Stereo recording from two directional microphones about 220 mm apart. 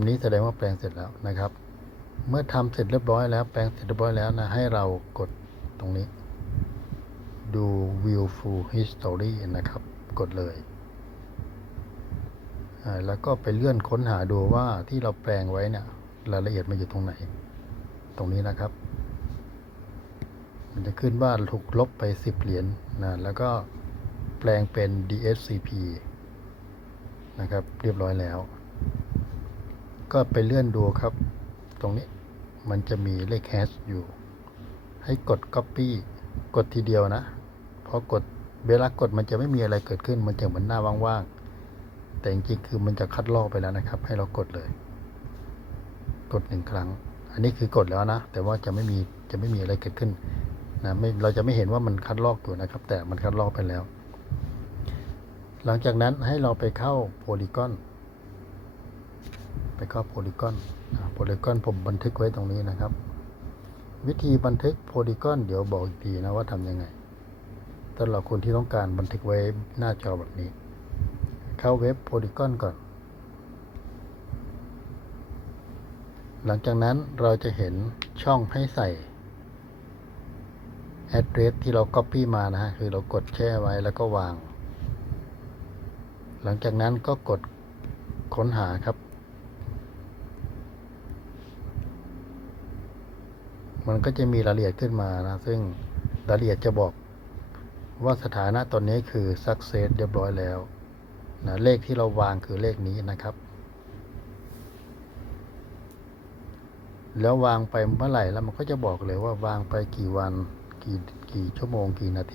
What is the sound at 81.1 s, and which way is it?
Speech, 5° right (ahead or behind).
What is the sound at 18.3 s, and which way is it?
Speech, 5° left (ahead or behind).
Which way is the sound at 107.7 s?
5° left (ahead or behind).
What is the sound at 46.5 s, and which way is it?
A man's voice, 5° left (ahead or behind).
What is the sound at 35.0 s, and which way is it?
Speech, 5° left (ahead or behind).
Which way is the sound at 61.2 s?
5° left (ahead or behind).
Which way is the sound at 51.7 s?
20° left (ahead or behind).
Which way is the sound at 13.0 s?
5° left (ahead or behind).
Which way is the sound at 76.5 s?
Centre (ahead or behind).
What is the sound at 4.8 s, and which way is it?
Speech, 25° left (ahead or behind).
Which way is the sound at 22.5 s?
5° left (ahead or behind).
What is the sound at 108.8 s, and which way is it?
Speech, 20° left (ahead or behind).